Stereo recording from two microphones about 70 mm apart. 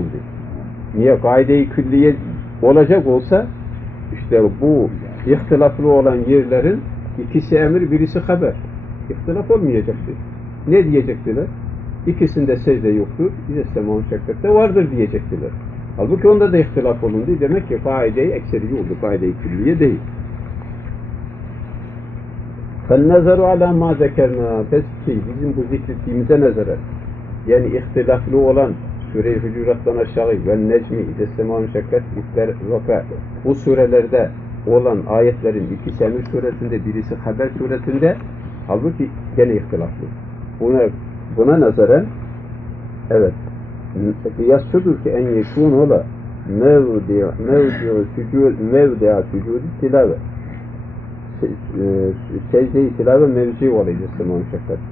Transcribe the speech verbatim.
Niye? Kaide-i külliye olacak olsa işte bu ihtilaflı olan yerlerin ikisi emir, birisi haber. İhtilaf olmayacaktı. Ne diyecektiler? İkisinde secde yoktur. İzestemâhû şekkette vardır diyecektiler. Halbuki onda da ihtilaf olundu. Demek ki kaide-i ekseriye oldu. Kaide-i külliye değil. فَالنَّزَرُ عَلَى مَا ذَكَرْنَا Peki bizim bu zikrettiğimize nazara, yani ihtilaflı olan Sure-i Hucurat'tan aşağı ve Necmi, İzestemâhû şekket, İfler, Vaka, bu surelerde olan ayetlerin ikisi emir suretinde, birisi haber suretinde, halbuki gene ihtilaflı. Buna, buna nazaran, evet, kıyas şudur ki en yekûn ola mevdi'a mevdi'a sücûd tilave secde-i tilave mevzi olaydı Semâhû şekket.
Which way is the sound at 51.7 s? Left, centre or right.
Left.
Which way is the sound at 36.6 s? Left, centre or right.
Left.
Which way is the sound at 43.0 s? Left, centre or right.
Left.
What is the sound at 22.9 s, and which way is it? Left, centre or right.
A man's voice, left.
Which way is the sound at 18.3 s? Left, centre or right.
Left.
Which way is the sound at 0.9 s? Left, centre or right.
Left.